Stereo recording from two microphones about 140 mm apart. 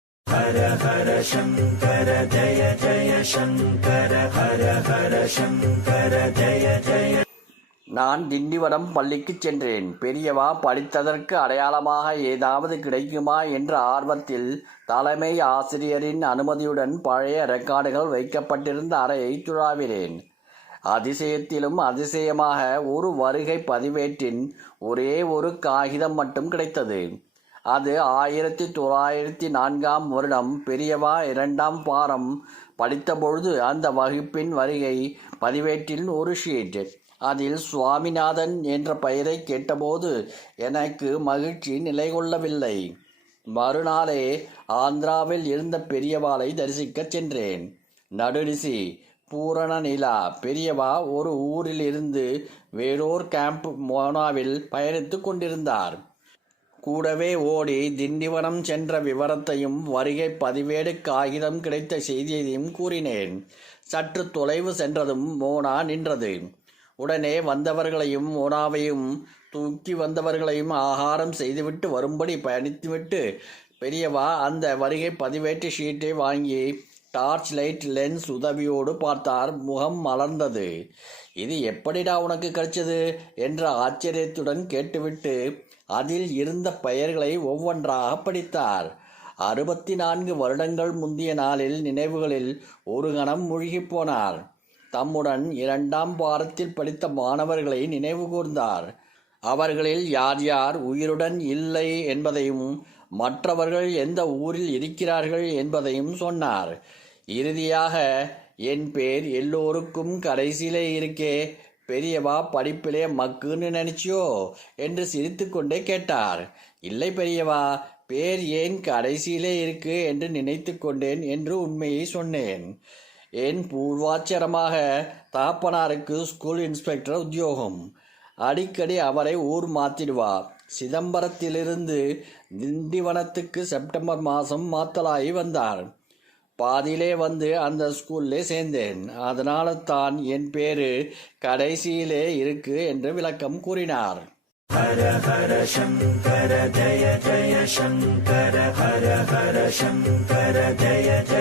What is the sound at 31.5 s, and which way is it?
Speech, 10° left (ahead or behind).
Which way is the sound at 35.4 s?
15° left (ahead or behind).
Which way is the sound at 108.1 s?
10° left (ahead or behind).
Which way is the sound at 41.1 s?
Centre (ahead or behind).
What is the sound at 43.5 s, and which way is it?
A man's voice, 5° left (ahead or behind).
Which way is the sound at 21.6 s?
10° left (ahead or behind).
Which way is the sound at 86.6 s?
10° left (ahead or behind).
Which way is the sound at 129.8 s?
Centre (ahead or behind).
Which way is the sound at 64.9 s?
Centre (ahead or behind).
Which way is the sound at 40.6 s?
25° left (ahead or behind).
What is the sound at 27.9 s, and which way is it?
Speech, 5° left (ahead or behind).